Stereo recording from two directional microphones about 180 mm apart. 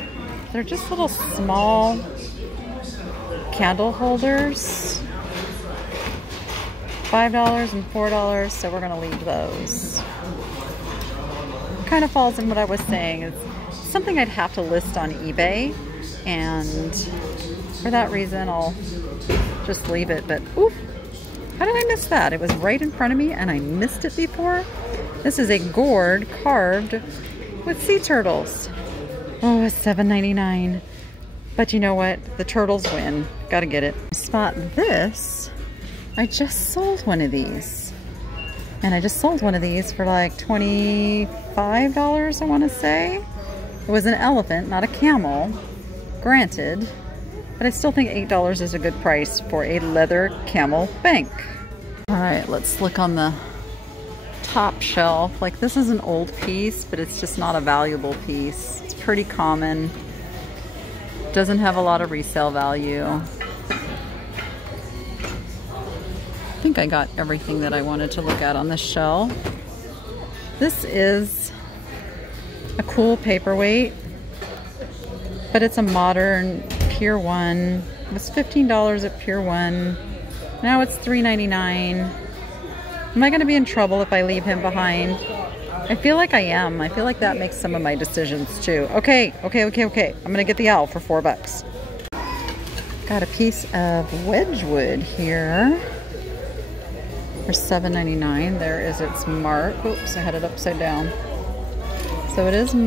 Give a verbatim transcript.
They're just little small candle holders. five dollars and four dollars, so we're gonna leave those. Kind of falls in what I was saying. It's something I'd have to list on eBay, and for that reason I'll just leave it. But oof, how did I miss that? It was right in front of me and I missed it before. This is a gourd carved with sea turtles. Oh, it's seven ninety-nine. But you know what? The turtles win. Gotta get it. Spot this. I just sold one of these. And I just sold one of these for like twenty-five dollars, I want to say. It was an elephant, not a camel. Granted. But I still think eight dollars is a good price for a leather camel bank. Alright, let's look on the top shelf. Like, this is an old piece, but it's just not a valuable piece. It's pretty common. Doesn't have a lot of resale value. I think I got everything that I wanted to look at on this shelf. This is a cool paperweight, but it's a modern Pier one. It was fifteen dollars at Pier one. Now it's three ninety-nine. Am I going to be in trouble if I leave him behind? I feel like I am. I feel like that makes some of my decisions too. Okay, okay, okay, okay. I'm going to get the owl for four bucks. Got a piece of Wedgwood here. For seven ninety-nine. There is its mark. Oops, I had it upside down. So it is marked.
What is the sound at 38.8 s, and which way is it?
Speech, 20° left (ahead or behind).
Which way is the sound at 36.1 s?
20° left (ahead or behind).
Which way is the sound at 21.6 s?
5° left (ahead or behind).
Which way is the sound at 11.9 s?
15° left (ahead or behind).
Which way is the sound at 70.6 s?
15° left (ahead or behind).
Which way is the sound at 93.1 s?
15° left (ahead or behind).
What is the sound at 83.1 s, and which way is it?
A woman's voice, 10° left (ahead or behind).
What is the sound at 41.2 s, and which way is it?
Speech, 15° left (ahead or behind).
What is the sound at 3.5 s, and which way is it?
Speech, 10° left (ahead or behind).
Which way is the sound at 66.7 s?
30° left (ahead or behind).